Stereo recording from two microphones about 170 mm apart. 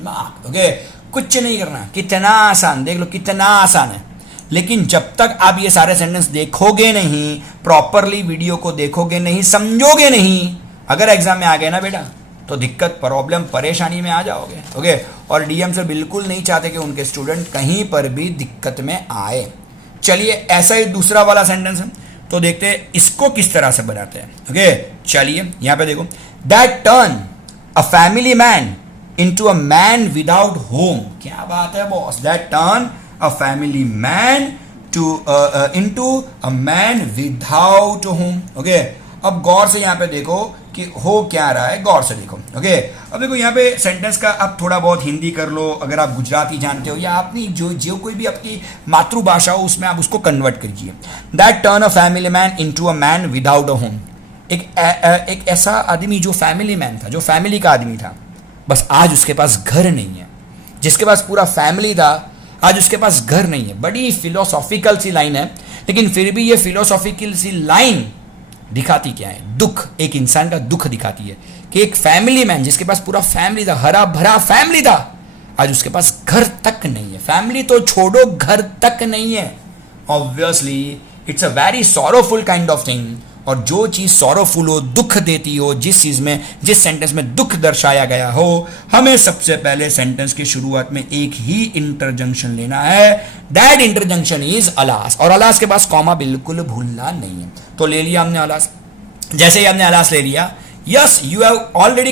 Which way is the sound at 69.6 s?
50° right (ahead or behind).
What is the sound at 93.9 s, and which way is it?
Speech, 30° right (ahead or behind).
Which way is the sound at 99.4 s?
55° right (ahead or behind).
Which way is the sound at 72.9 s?
60° right (ahead or behind).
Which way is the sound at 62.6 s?
50° right (ahead or behind).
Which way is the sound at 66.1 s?
50° right (ahead or behind).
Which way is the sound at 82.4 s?
20° right (ahead or behind).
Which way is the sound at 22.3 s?
50° right (ahead or behind).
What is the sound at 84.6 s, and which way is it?
Speech, 75° right (ahead or behind).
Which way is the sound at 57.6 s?
20° right (ahead or behind).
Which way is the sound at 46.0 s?
25° right (ahead or behind).